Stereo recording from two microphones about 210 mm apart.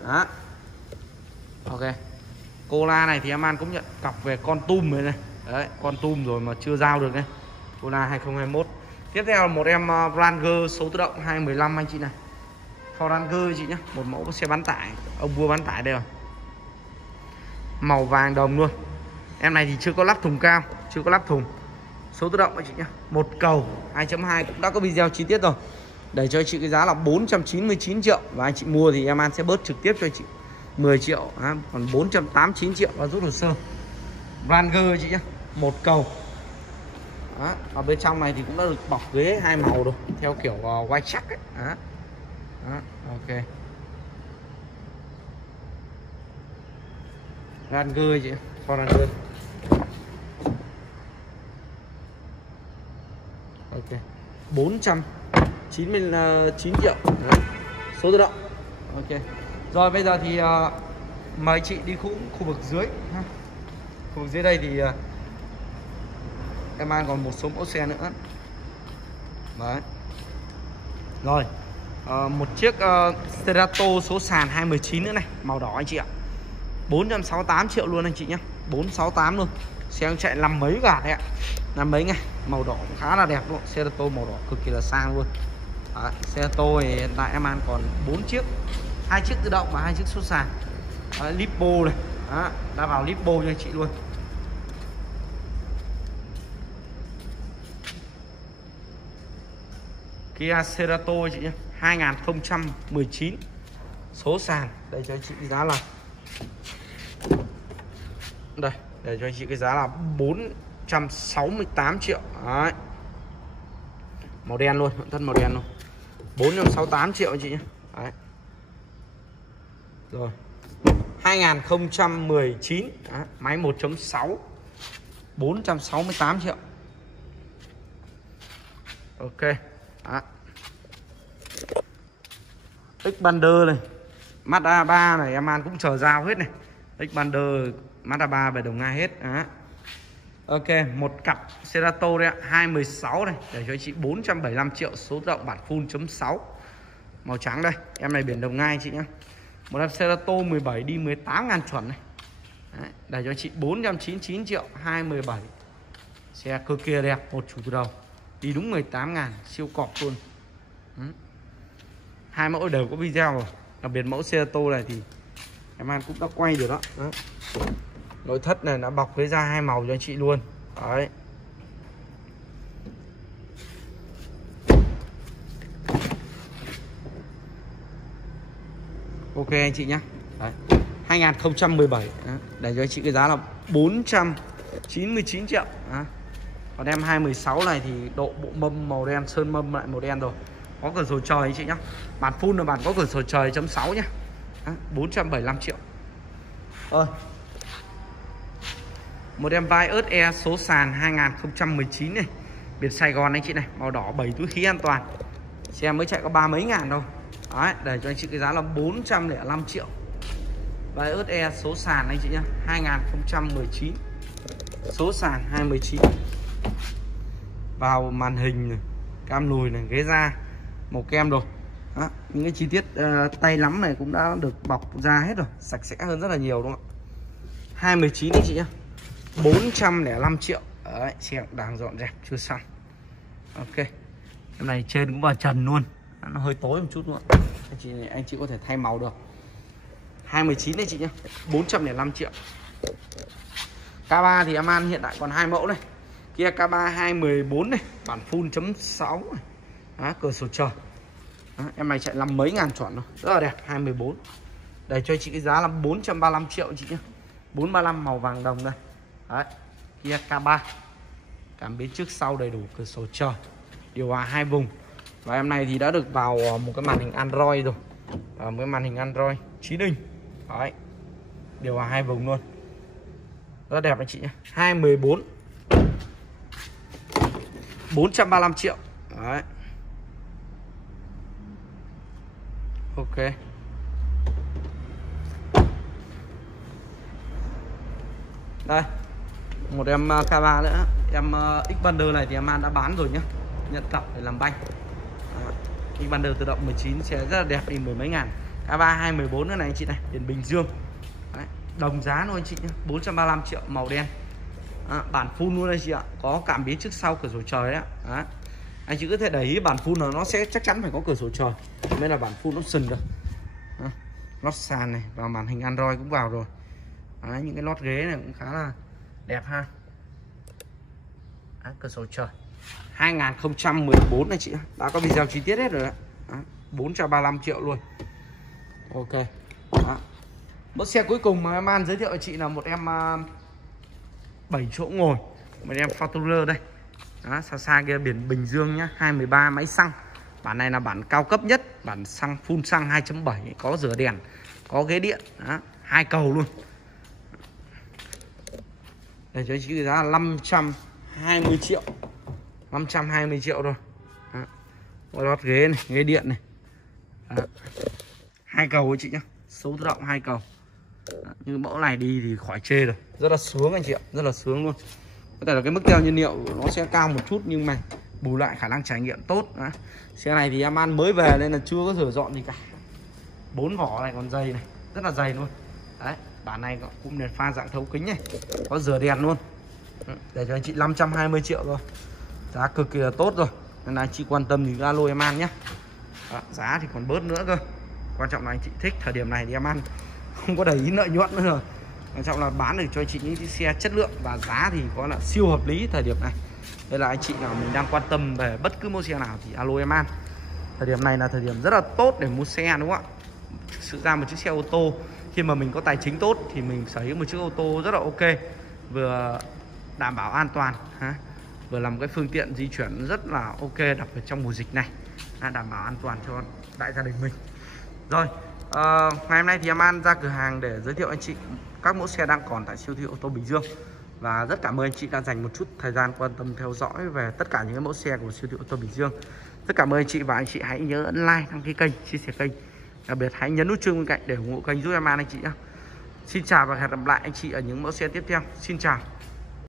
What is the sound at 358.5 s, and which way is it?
Speech, 10° left (ahead or behind).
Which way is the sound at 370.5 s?
25° left (ahead or behind).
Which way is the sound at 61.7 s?
50° left (ahead or behind).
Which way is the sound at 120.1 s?
20° left (ahead or behind).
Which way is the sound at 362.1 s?
15° right (ahead or behind).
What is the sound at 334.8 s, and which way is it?
A man's voice, centre (ahead or behind).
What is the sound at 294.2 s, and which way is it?
A man's voice, 15° left (ahead or behind).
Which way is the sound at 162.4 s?
Centre (ahead or behind).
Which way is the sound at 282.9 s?
5° left (ahead or behind).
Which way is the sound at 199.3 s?
10° left (ahead or behind).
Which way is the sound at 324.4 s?
15° left (ahead or behind).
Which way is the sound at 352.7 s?
15° left (ahead or behind).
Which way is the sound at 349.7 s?
15° left (ahead or behind).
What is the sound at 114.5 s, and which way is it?
A woman's voice, 10° left (ahead or behind).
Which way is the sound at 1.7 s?
Centre (ahead or behind).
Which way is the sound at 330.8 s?
25° left (ahead or behind).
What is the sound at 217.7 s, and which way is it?
A man's voice, 15° left (ahead or behind).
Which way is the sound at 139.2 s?
10° left (ahead or behind).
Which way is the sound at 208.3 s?
10° left (ahead or behind).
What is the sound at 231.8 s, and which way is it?
Speech, 10° left (ahead or behind).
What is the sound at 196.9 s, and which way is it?
A man's voice, 40° left (ahead or behind).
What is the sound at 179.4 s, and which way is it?
A man's voice, 10° left (ahead or behind).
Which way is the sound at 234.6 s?
5° left (ahead or behind).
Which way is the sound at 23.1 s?
5° left (ahead or behind).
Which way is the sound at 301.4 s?
5° left (ahead or behind).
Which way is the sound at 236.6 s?
30° left (ahead or behind).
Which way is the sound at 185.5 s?
5° left (ahead or behind).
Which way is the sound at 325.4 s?
15° left (ahead or behind).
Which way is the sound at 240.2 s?
15° left (ahead or behind).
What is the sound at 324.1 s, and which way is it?
Music, 10° left (ahead or behind).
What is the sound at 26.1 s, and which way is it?
A man's voice, 20° left (ahead or behind).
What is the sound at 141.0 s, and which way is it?
Speech, 10° left (ahead or behind).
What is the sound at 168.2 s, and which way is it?
Speech, 20° left (ahead or behind).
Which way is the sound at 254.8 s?
Centre (ahead or behind).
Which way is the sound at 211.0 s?
10° left (ahead or behind).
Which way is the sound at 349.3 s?
15° left (ahead or behind).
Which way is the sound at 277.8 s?
5° left (ahead or behind).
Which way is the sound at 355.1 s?
15° left (ahead or behind).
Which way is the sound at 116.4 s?
Centre (ahead or behind).